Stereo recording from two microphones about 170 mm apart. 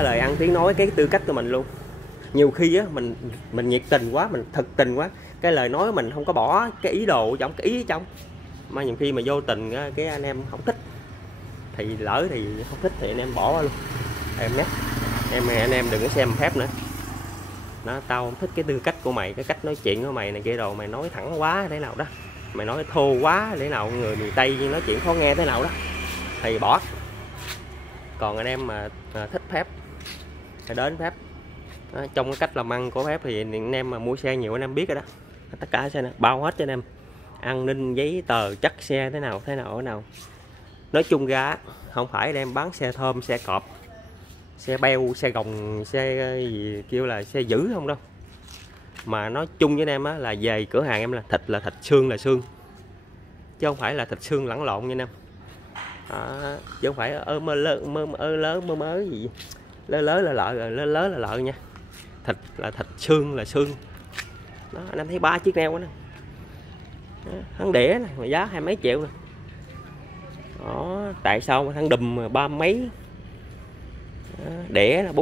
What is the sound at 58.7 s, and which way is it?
Speech, 20° left (ahead or behind).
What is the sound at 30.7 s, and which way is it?
Speech, 10° left (ahead or behind).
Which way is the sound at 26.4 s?
10° left (ahead or behind).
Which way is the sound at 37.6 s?
5° right (ahead or behind).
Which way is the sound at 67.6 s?
5° right (ahead or behind).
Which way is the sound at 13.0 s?
25° left (ahead or behind).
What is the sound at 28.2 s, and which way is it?
Speech, 10° left (ahead or behind).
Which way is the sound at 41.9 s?
20° left (ahead or behind).